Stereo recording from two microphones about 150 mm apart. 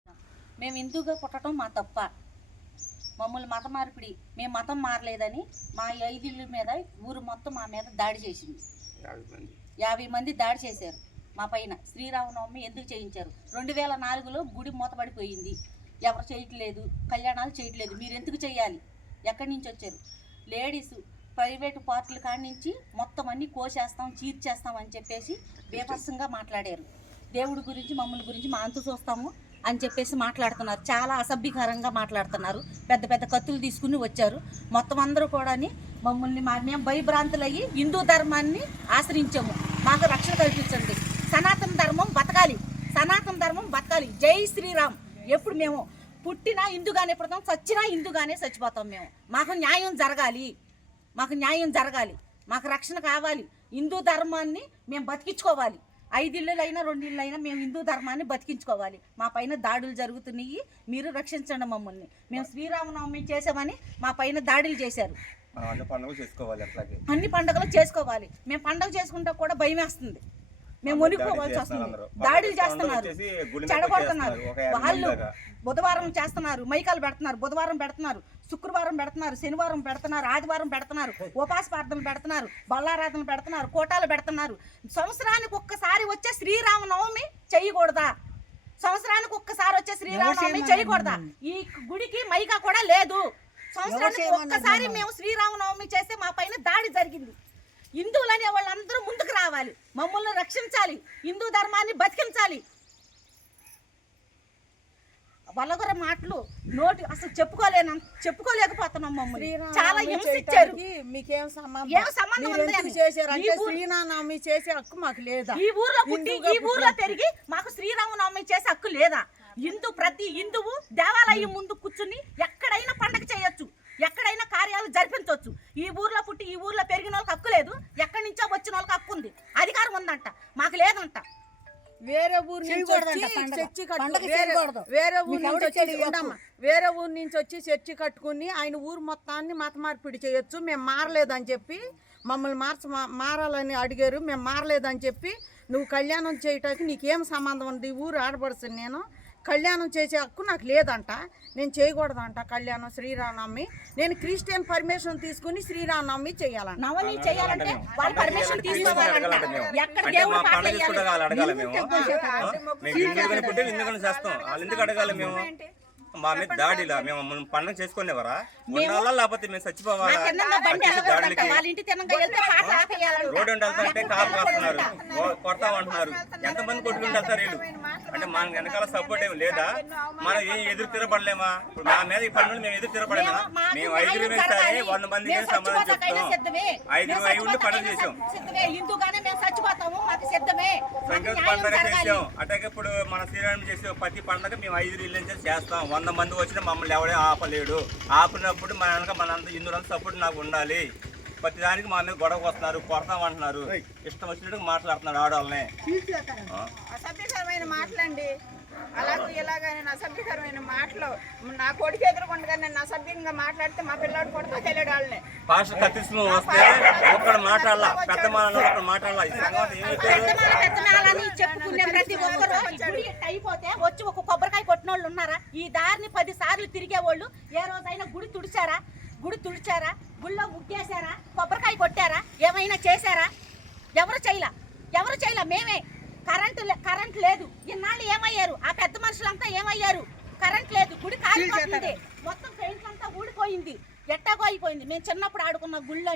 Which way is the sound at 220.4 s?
90° right.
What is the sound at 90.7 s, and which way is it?
A woman's voice, 10° right (ahead or behind).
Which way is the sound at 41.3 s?
5° right (ahead or behind).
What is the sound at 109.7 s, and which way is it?
A woman's voice, 5° right (ahead or behind).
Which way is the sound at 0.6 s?
10° right (ahead or behind).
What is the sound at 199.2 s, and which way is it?
Speech, 5° right (ahead or behind).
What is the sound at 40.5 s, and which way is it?
Speech, 80° right.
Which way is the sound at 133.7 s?
15° left (ahead or behind).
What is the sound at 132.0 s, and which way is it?
Speech, 50° right (ahead or behind).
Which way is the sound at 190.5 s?
60° right (ahead or behind).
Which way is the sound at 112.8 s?
15° right (ahead or behind).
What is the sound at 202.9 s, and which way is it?
Speech, 25° right (ahead or behind).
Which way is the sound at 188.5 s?
55° right (ahead or behind).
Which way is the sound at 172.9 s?
75° right (ahead or behind).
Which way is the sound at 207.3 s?
5° left (ahead or behind).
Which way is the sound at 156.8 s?
40° left (ahead or behind).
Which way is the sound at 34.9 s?
5° right (ahead or behind).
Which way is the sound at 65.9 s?
25° left (ahead or behind).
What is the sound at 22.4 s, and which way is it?
A woman's voice, 10° right (ahead or behind).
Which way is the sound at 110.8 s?
15° right (ahead or behind).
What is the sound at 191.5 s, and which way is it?
A man's voice, 10° left (ahead or behind).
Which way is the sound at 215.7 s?
20° right (ahead or behind).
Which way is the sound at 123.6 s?
10° left (ahead or behind).